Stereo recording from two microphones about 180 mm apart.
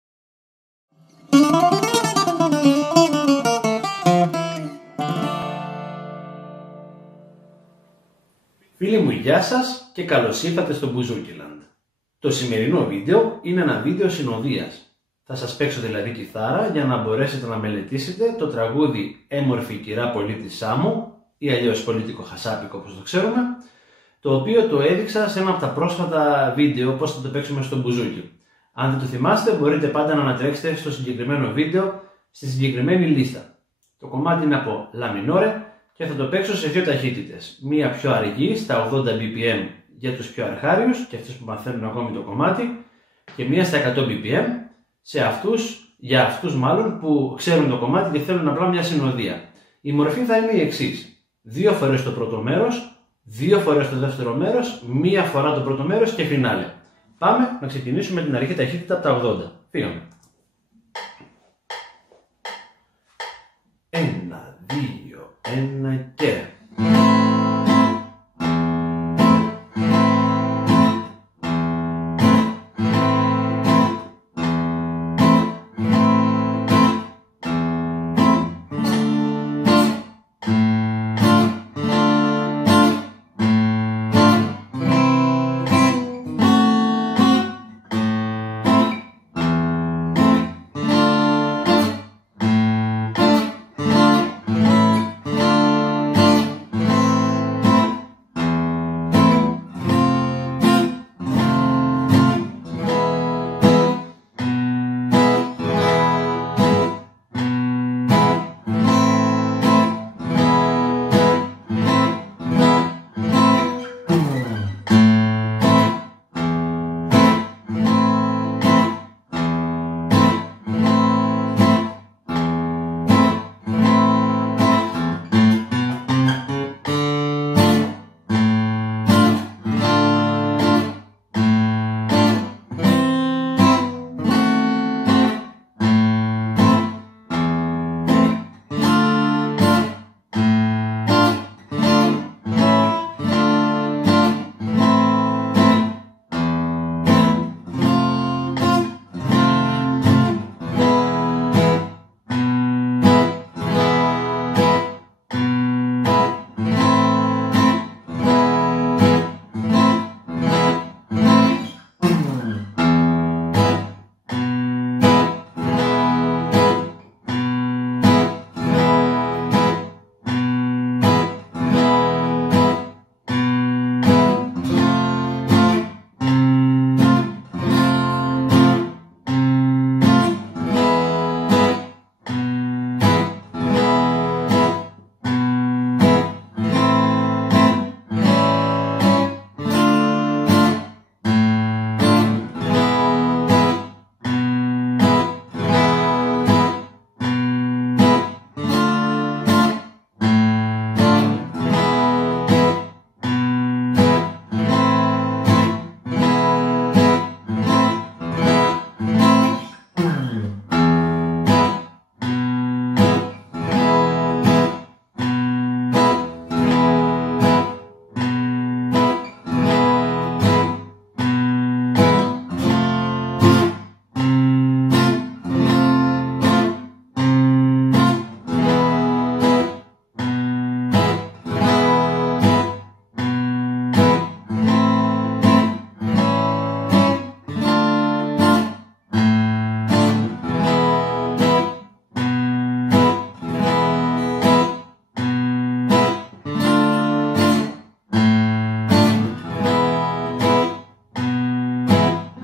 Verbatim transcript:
Φίλοι μου, γεια σας και καλώς ήρθατε στο Bouzoukiland. Το σημερινό βίντεο είναι ένα βίντεο συνοδείας. Θα σας παίξω δηλαδή κιθάρα για να μπορέσετε να μελετήσετε το τραγούδι «Έμορφη κυρά πολίτη Σάμου» ή αλλιώς «Πολίτικο χασάπικο» όπως το ξέρουμε, το οποίο το έδειξα σε ένα από τα πρόσφατα βίντεο πώς θα το παίξουμε στο μπουζούκι. Αν δεν το θυμάστε, μπορείτε πάντα να ανατρέξετε στο συγκεκριμένο βίντεο στη συγκεκριμένη λίστα. Το κομμάτι είναι από λα μινόρε και θα το παίξω σε δύο ταχύτητες. Μία πιο αργή στα ογδόντα μπι πι εμ για τους πιο αρχάριους και αυτούς που μαθαίνουν ακόμη το κομμάτι, και μία στα εκατό μπι πι εμ σε αυτούς, για αυτούς μάλλον που ξέρουν το κομμάτι και θέλουν απλά μια συνοδεία. Η μορφή θα είναι η εξής: δύο φορές το πρώτο μέρος, δύο φορές το δεύτερο μέρος, μία φορά το πρώτο μέρος και φινάλε. Πάμε να ξεκινήσουμε την αρχή ταχύτητα από τα ογδόντα. Φύγαμε. Ένα, δύο, ένα και...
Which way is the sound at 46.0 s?
10° left (ahead or behind).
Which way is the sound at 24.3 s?
10° left (ahead or behind).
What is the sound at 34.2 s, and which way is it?
Speech, 10° left (ahead or behind).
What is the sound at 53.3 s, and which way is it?
Speech, 5° left (ahead or behind).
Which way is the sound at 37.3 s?
5° left (ahead or behind).